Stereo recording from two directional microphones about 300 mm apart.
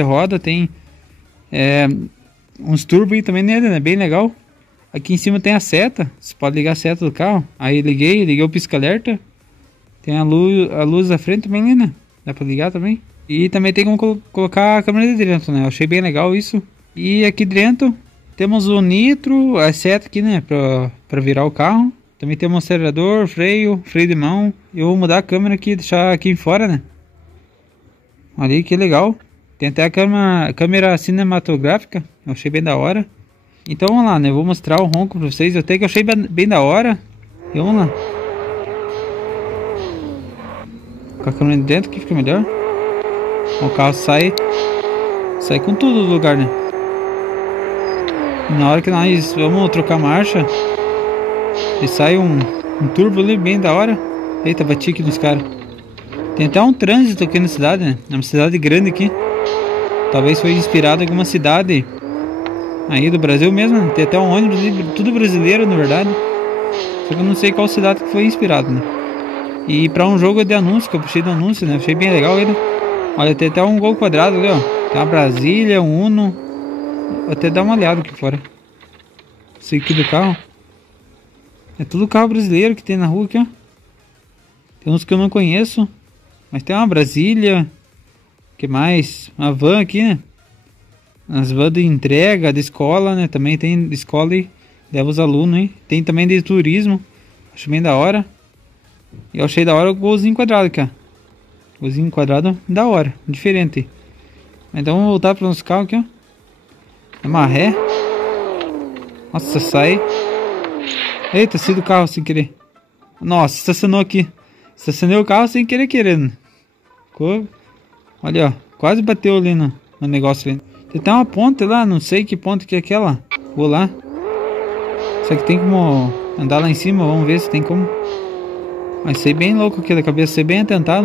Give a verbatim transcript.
roda, tem é, uns turbos aí também nele, né? Bem legal. Aqui em cima tem a seta, você pode ligar a seta do carro. Aí liguei, liguei o pisca-alerta. Tem a luz, a luz da frente também, né? Dá pra ligar também. E também tem como colo colocar a câmera de dentro, né? Eu achei bem legal isso. E aqui dentro temos o nitro, a seta aqui, né? Pra, pra virar o carro. Também temos um acelerador, freio, freio de mão. Eu vou mudar a câmera aqui, deixar aqui fora, né? Olha aí que legal. Tem até a câmera, câmera cinematográfica. Eu achei bem da hora. Então vamos lá, né? Eu vou mostrar o ronco pra vocês. Eu até que achei bem, bem da hora. E vamos lá. Com a câmera de dentro que fica melhor. O carro sai Sai com tudo do lugar, né? E na hora que nós vamos trocar marcha, e sai um, um turbo ali bem da hora. Eita, bati aqui nos caras. Tem até um trânsito aqui na cidade, né? É uma cidade grande aqui. Talvez foi inspirado em alguma cidade aí do Brasil mesmo, né? Tem até um ônibus ali, tudo brasileiro na verdade. Só que eu não sei qual cidade que foi inspirado, né? E pra um jogo de anúncio, que eu puxei do anúncio, né? Achei bem legal ele. Olha, tem até um gol quadrado ali, ó. Tem uma Brasília, um Uno. Vou até dar uma olhada aqui fora. Isso aqui do carro. É tudo carro brasileiro que tem na rua aqui, ó. Tem uns que eu não conheço. Mas tem uma Brasília. O que mais? Uma van aqui, né? As vans de entrega, de escola, né? Também tem de escola e leva os alunos, hein? Tem também de turismo. Acho bem da hora. E eu achei da hora o golzinho quadrado aqui, ó. Golzinho quadrado da hora, diferente. Então vamos voltar para o nosso carro aqui, ó. É uma ré. Nossa, sai. Eita, saí do carro sem querer. Nossa, estacionou aqui. Estacionei o carro sem querer querendo. Ficou... Olha, ó. Quase bateu ali no, no negócio ali. Tem até uma ponte lá, não sei que ponte que é aquela. Vou lá. Só que tem como andar lá em cima, vamos ver se tem como. Mas sei bem louco aqui da cabeça, sei bem atentado.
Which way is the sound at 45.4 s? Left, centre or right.
Centre.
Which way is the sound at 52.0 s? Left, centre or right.
Centre.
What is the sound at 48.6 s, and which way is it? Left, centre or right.
A man's voice, centre.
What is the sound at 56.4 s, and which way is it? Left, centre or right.
A man's voice, centre.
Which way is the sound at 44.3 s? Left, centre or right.
Right.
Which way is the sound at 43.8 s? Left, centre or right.
Centre.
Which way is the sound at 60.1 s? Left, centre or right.
Centre.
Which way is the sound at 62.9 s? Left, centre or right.
Centre.